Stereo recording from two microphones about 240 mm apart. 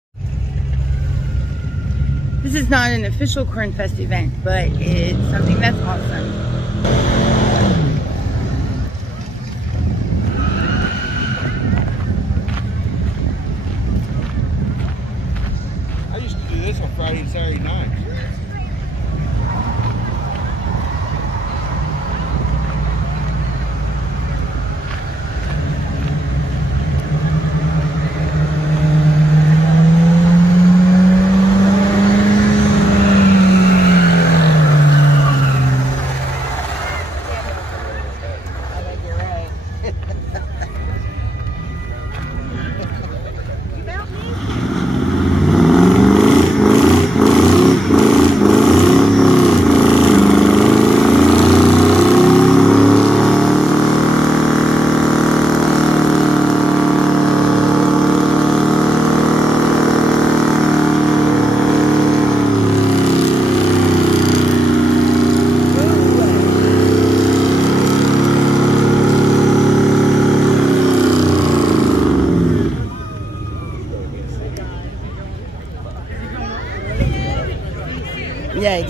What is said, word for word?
This is not an official Cornfest event, but it's something that's awesome. I used to do this on Friday and Saturday nights. Yeah.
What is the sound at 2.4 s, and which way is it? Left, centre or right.
Speech, centre.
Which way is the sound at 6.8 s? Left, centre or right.
Left.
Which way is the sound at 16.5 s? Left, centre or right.
Left.